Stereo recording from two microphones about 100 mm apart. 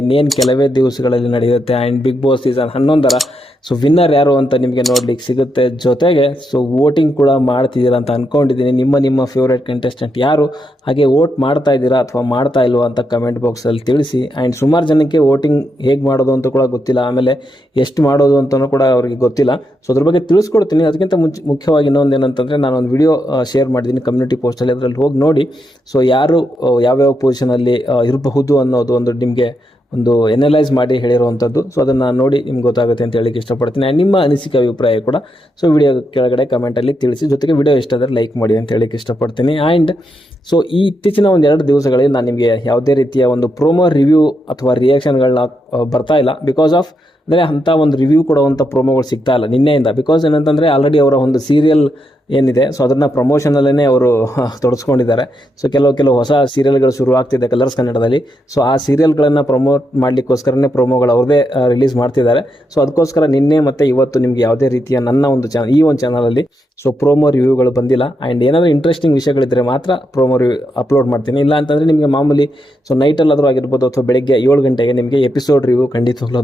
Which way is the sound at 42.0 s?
45° left (ahead or behind).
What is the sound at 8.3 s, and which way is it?
Speech, 50° left (ahead or behind).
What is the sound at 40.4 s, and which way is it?
Speech, 50° left (ahead or behind).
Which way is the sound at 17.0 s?
50° left (ahead or behind).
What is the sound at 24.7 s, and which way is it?
Speech, 60° left (ahead or behind).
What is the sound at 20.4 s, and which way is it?
Speech, 35° left (ahead or behind).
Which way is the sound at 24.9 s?
40° left (ahead or behind).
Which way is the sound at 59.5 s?
35° left (ahead or behind).